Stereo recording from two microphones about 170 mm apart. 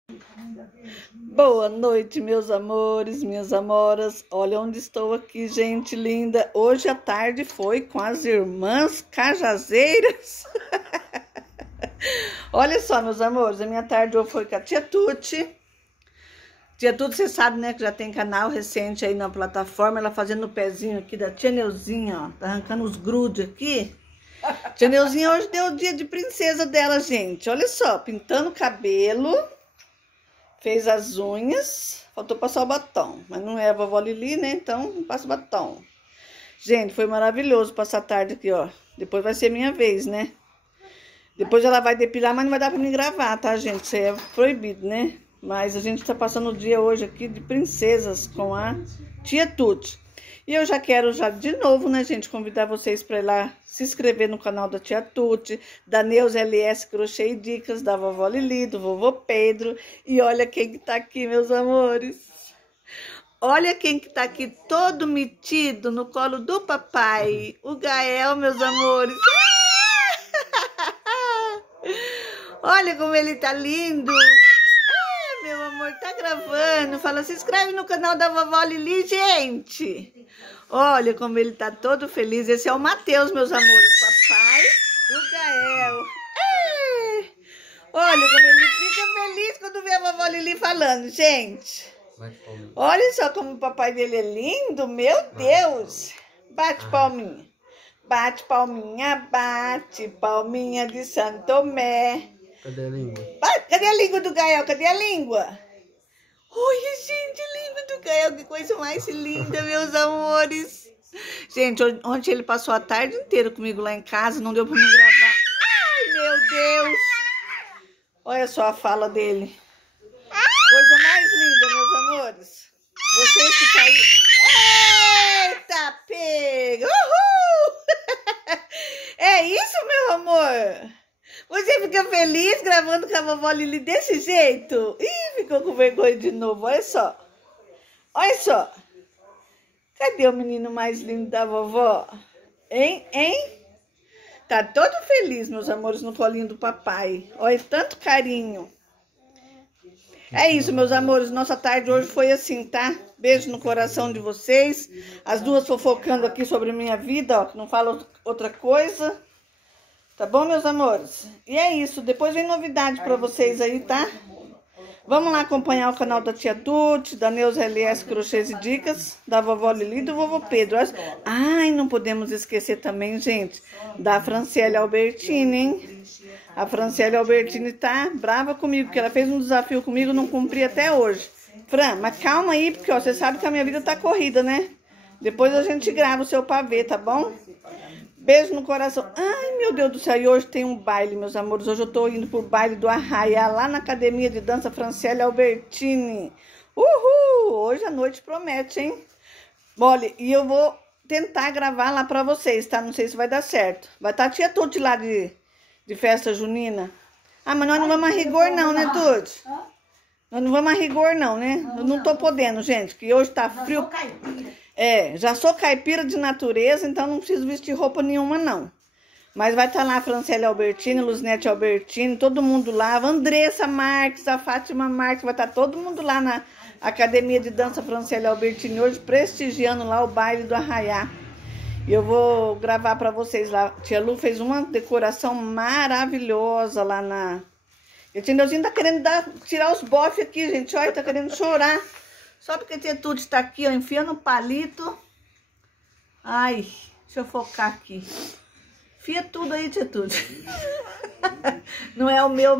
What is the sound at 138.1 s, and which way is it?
A woman's voice, 10° left (ahead or behind).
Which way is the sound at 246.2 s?
10° left (ahead or behind).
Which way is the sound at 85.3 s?
Centre (ahead or behind).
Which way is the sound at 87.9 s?
5° right (ahead or behind).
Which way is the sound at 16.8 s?
Centre (ahead or behind).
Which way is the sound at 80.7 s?
5° left (ahead or behind).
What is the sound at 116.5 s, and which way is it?
Crying, centre (ahead or behind).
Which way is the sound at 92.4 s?
Centre (ahead or behind).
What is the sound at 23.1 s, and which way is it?
Speech, 15° left (ahead or behind).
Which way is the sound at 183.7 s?
5° right (ahead or behind).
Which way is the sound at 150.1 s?
5° right (ahead or behind).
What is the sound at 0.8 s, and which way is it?
A woman's voice, 10° right (ahead or behind).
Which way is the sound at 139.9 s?
10° left (ahead or behind).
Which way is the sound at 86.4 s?
5° right (ahead or behind).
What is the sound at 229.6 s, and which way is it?
Speech, 5° right (ahead or behind).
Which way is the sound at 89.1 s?
5° right (ahead or behind).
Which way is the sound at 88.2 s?
10° left (ahead or behind).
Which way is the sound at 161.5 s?
10° right (ahead or behind).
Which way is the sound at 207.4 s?
5° right (ahead or behind).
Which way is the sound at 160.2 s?
5° right (ahead or behind).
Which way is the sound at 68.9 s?
Centre (ahead or behind).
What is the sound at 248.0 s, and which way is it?
Speech, 5° right (ahead or behind).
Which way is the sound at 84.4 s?
35° left (ahead or behind).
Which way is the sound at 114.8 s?
5° left (ahead or behind).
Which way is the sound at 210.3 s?
5° right (ahead or behind).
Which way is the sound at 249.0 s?
10° left (ahead or behind).